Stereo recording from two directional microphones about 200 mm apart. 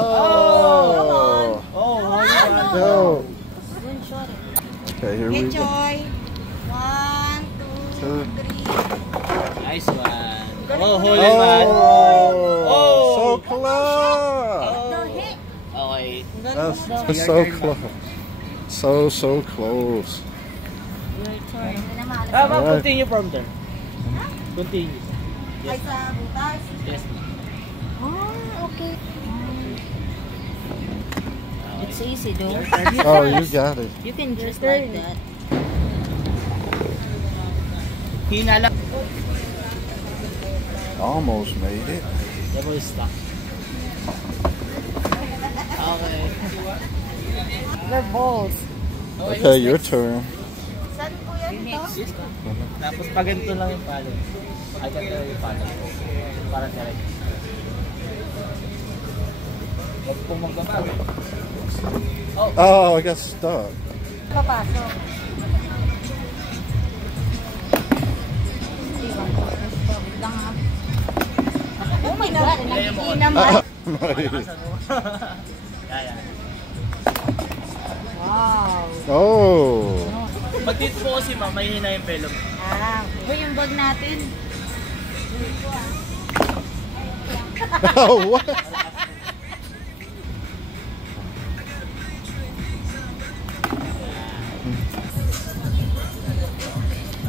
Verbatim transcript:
Oh, come on. Oh, no. Okay, here we go. One, two, three. Nice one. Oh, hold it, man. Oh, so close. Okay. That's so close. So, so close. How about right. Continue from there? Continue. Yes. Yes. Oh, okay. It's easy though. Oh, you got it. You can just like that. Almost made it. That was stuck. Okay. They're balls. Okay, your turn. Tapos pag ganito lang yung palo. I got the palo. Para direct. Oh, I got stuck. Papasok. Oh my God, hindi naman. Wow. Oh. Pag dito po kasi ma, may hina yung pelo. Ah, ito yung bag natin. Oh, what?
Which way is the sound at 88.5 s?
30° left (ahead or behind).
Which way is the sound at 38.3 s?
60° left (ahead or behind).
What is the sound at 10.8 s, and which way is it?
Speech, 55° left (ahead or behind).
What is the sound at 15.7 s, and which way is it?
Vehicle, 50° left (ahead or behind).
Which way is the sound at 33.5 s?
20° left (ahead or behind).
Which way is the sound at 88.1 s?
20° left (ahead or behind).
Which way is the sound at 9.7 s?
55° left (ahead or behind).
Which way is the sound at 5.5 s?
55° left (ahead or behind).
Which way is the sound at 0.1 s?
60° left (ahead or behind).